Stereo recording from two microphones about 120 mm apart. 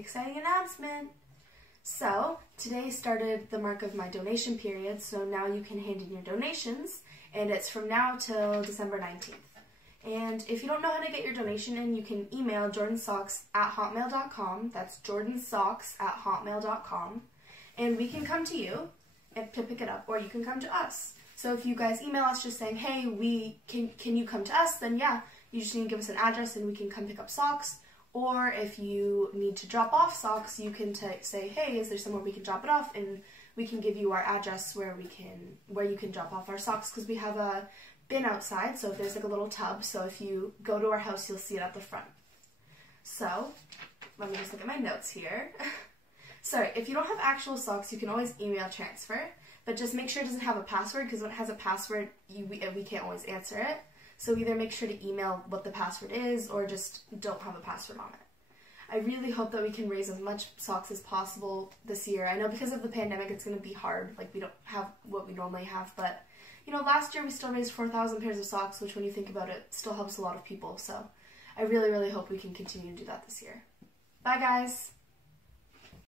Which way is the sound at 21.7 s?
15° right (ahead or behind).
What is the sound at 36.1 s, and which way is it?
A woman's voice, 20° right (ahead or behind).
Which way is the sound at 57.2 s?
15° right (ahead or behind).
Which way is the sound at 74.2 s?
20° right (ahead or behind).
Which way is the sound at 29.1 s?
20° right (ahead or behind).